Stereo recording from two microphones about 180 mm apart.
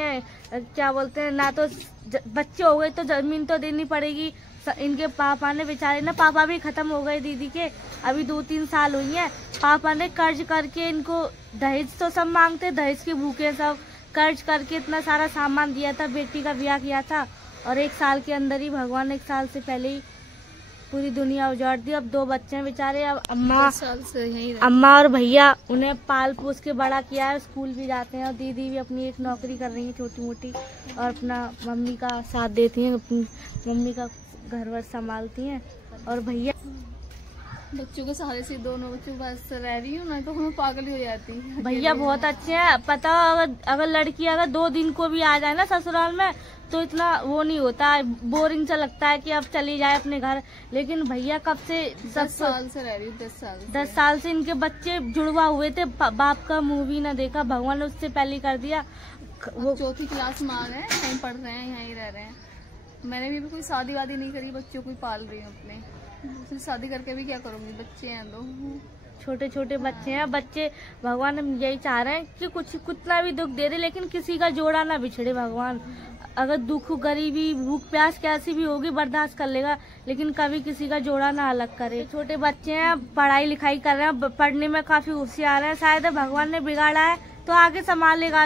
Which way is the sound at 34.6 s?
5° right (ahead or behind).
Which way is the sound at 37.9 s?
25° left (ahead or behind).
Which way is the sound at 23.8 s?
90° right.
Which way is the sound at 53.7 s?
Centre (ahead or behind).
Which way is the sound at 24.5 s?
10° right (ahead or behind).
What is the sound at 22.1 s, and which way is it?
A woman's voice, centre (ahead or behind).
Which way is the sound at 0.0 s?
Centre (ahead or behind).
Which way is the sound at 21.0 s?
Centre (ahead or behind).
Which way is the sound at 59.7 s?
20° left (ahead or behind).